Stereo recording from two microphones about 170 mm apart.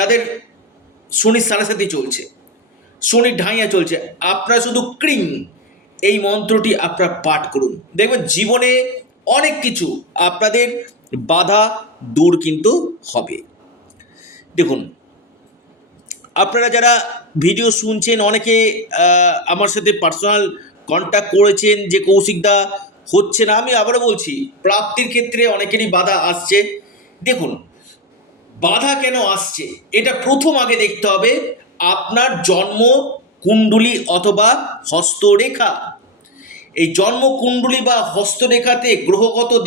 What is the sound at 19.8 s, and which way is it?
A man's voice, 45° left (ahead or behind).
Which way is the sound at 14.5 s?
40° left (ahead or behind).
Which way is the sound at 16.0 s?
40° left (ahead or behind).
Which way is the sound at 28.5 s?
50° left (ahead or behind).